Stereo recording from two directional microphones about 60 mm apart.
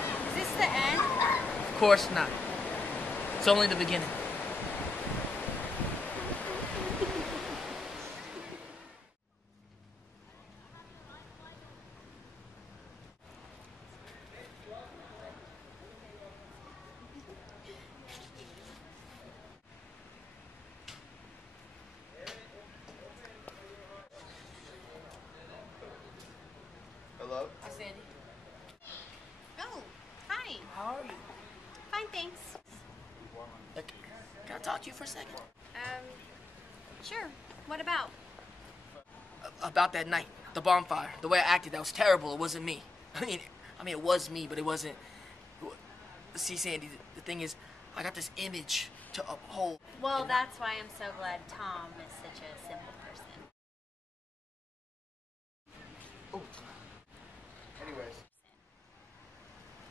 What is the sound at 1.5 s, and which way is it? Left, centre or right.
Bow-wow, left.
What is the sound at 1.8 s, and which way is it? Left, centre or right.
Speech, centre.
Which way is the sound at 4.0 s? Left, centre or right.
Left.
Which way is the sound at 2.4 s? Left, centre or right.
Left.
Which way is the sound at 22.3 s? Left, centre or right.
Centre.